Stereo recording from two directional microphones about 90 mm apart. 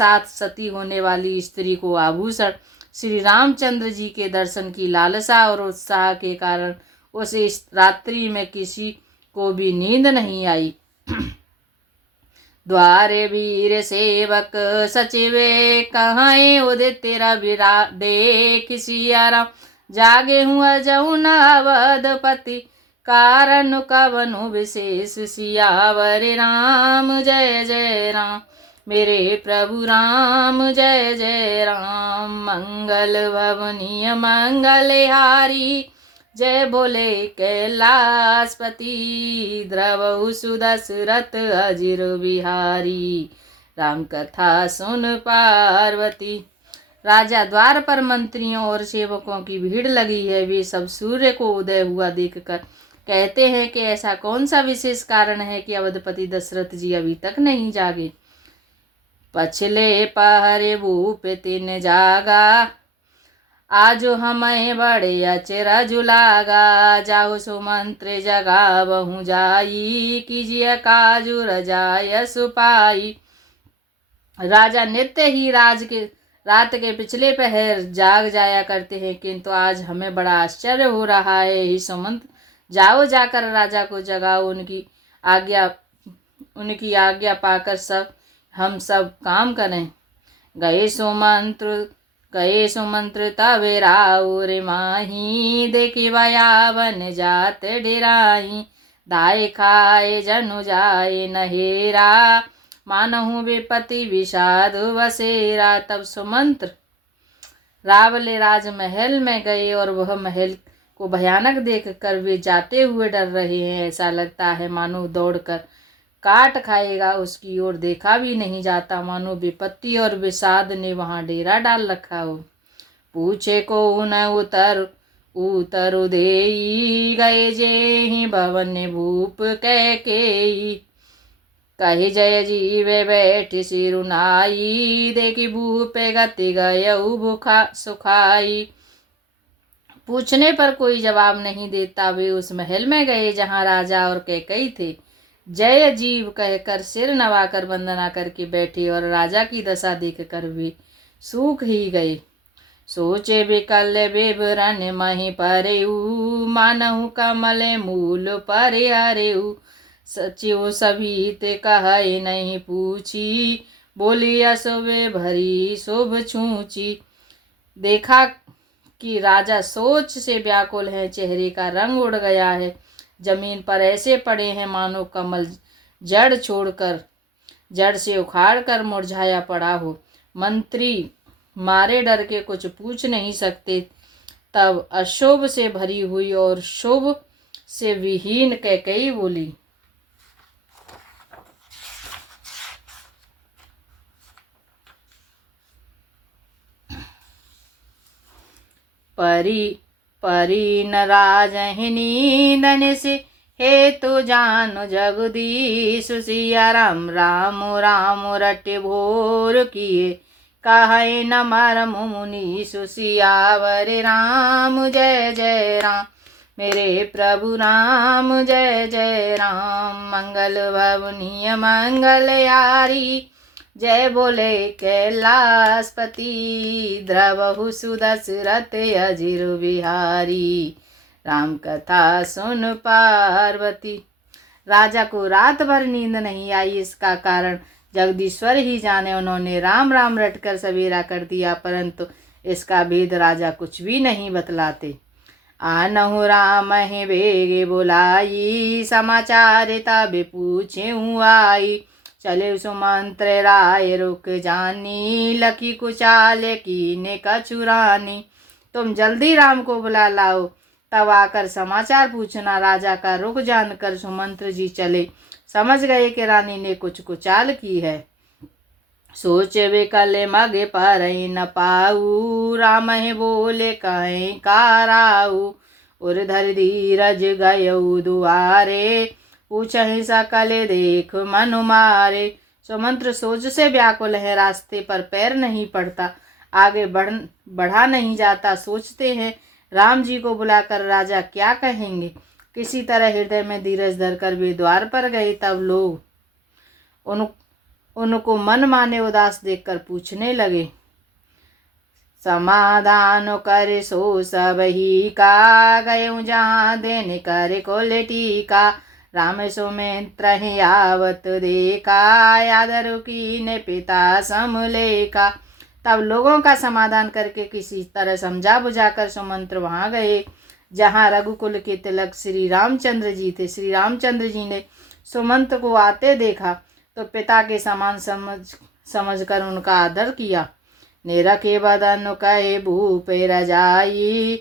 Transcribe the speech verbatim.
साथ सती होने वाली स्त्री को आभूषण। श्री रामचंद्र जी के दर्शन की लालसा और उत्साह के कारण उसे इस रात्रि में किसी को भी नींद नहीं आई। द्वारे वीर सेवक सचिवे कहाए उदित तेरा विरा देख सिया राम। जागे हुआ जौन अवधपति कारण कवनु विशेष सियावर राम जय जय राम। मेरे प्रभु राम जय जय राम। मंगल भवनीय मंगलहारी जय भोले कैलाशपति। द्रवहु सुदशरथ अजिर बिहारी राम कथा सुन पार्वती। राजा द्वार पर मंत्रियों और सेवकों की भीड़ लगी है। वे सब सूर्य को उदय हुआ देखकर कहते हैं कि ऐसा कौन सा विशेष कारण है कि अवधपति दशरथ जी अभी तक नहीं जागे। पछले पहरे भूप तिन जागा आज हमें बड़े अचरज लागा। जाओ सुमंत्र जगा बहु जाई कीजिए काजू रजाय सुपाई। राजा नित्य ही राज के रात के पिछले पहर जाग जाया करते हैं, किंतु आज हमें बड़ा आश्चर्य हो रहा है। ही सुमंत जाओ जाकर राजा को जगाओ। उनकी आज्ञा उनकी आज्ञा पाकर सब हम सब काम करें। गए सुमंत्र गए सुमंत्र तवे राउर माही देखी बयावन जात डेराही। दाए खाए जनु जाए नहेरा मानहु विपति विषाद वसेरा। तब सुमंत्र रावले राजमहल में गए और वह महल को भयानक देखकर वे जाते हुए डर रहे हैं। ऐसा लगता है मानो दौड़कर काट खाएगा। उसकी ओर देखा भी नहीं जाता, मानो विपत्ति और विषाद ने वहां डेरा डाल रखा हो। पूछे को न उतर उतर देई गए जे ही भवन भूप कह के। कही जय जीवे बैठ सिरुनाई देखी भूप गति गय भूखा सुखाई। पूछने पर कोई जवाब नहीं देता। वे उस महल में गए जहाँ राजा और कैकेयी थे। जय जीव कहकर सिर नवाकर वंदना करके बैठे और राजा की दशा देखकर वे सूख ही गए। सोचे विकल विवरण मही परेऊ मानहु कमल मूल परे हरेऊ। सचिव सभी ते कहे नहीं पूछी बोली असुबे भरी शुभ छूची। देखा कि राजा सोच से व्याकुल हैं, चेहरे का रंग उड़ गया है, जमीन पर ऐसे पड़े हैं मानो कमल जड़ छोड़कर जड़ से उखाड़ कर मुरझाया पड़ा हो। मंत्री मारे डर के कुछ पूछ नहीं सकते। तब अशुभ से भरी हुई और शुभ से विहीन कैकेयी बोली, परी परी न राजहिनी धन से हे तो जानो जगदीश सिया राम राम राम रटे भोर किए कहे न मरम मुनि सुसियावर राम जय जय राम मेरे प्रभु राम जय जय राम। मंगल भवनीय मंगल यारी जय बोले कैलाशपति द्रवहु सुदशरथ अजिर बिहारी राम कथा सुन पार्वती। राजा को रात भर नींद नहीं आई, इसका कारण जगदीश्वर ही जाने। उन्होंने राम राम रटकर सवेरा कर दिया, परंतु इसका भेद राजा कुछ भी नहीं बतलाते। आनहु राम है बेगे बुलाई समाचार तब पूछे हूँ आई चले सुमंत्र राय रुक जानी लकी कुचाले की ने कछुरानी। तुम जल्दी राम को बुला लाओ, तब आकर समाचार पूछना। राजा का रुख जानकर सुमंत्र जी चले, समझ गए कि रानी ने कुछ कुचाल की है। सोचे वे कले मगे पर न पाऊ राम है बोले कहीं काराऊ उर्धर धीरज गयऊ दुआरे पूछहि सकल देख मनु मारे। सुमंत्र सोच से व्याकुल है, रास्ते पर पैर नहीं पड़ता, आगे बढ़ बढ़ा नहीं जाता। सोचते हैं राम जी को बुलाकर राजा क्या कहेंगे। किसी तरह हृदय में धीरज धरकर वे द्वार पर गए। तब लोग उन उनको मन माने उदास देखकर पूछने लगे, समाधान कर सो सब ही का गयऊँ जहाँ देने कर कोले टीका राम सुमित्र है आवत देखा यादरु की ने पिता समलेखा। तब लोगों का समाधान करके किसी तरह समझा बुझाकर सुमंत्र वहां गए जहां रघुकुल के तिलक श्री रामचंद्र जी थे। श्री रामचंद्र जी ने सुमंत्र को आते देखा तो पिता के समान समझ समझकर उनका आदर किया। ने रखे बदन कहे भूप रजाई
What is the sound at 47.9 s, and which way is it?
Speech, 35° right (ahead or behind).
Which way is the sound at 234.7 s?
35° right (ahead or behind).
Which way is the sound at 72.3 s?
40° right (ahead or behind).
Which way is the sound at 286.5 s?
30° right (ahead or behind).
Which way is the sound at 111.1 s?
40° right (ahead or behind).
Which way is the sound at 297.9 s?
30° right (ahead or behind).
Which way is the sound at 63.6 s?
40° right (ahead or behind).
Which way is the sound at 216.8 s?
35° right (ahead or behind).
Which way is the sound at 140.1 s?
45° right (ahead or behind).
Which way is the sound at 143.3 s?
45° right (ahead or behind).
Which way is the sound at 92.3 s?
45° right (ahead or behind).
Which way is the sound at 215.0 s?
35° right (ahead or behind).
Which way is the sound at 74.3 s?
40° right (ahead or behind).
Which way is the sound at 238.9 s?
25° right (ahead or behind).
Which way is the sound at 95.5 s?
45° right (ahead or behind).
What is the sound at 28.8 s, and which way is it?
Music, 40° right (ahead or behind).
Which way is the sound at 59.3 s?
40° right (ahead or behind).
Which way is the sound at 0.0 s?
35° right (ahead or behind).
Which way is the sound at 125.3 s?
45° right (ahead or behind).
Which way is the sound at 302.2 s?
35° right (ahead or behind).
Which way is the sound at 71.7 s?
40° right (ahead or behind).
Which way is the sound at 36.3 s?
45° right (ahead or behind).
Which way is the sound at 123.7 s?
40° right (ahead or behind).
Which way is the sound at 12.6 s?
40° right (ahead or behind).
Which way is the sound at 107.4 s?
45° right (ahead or behind).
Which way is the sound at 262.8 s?
25° right (ahead or behind).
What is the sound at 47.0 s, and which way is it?
Music, 40° right (ahead or behind).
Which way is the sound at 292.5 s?
30° right (ahead or behind).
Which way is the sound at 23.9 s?
40° right (ahead or behind).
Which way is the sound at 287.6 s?
30° right (ahead or behind).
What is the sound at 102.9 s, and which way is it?
A woman's voice, 40° right (ahead or behind).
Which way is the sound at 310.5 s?
35° right (ahead or behind).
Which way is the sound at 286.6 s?
30° right (ahead or behind).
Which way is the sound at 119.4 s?
45° right (ahead or behind).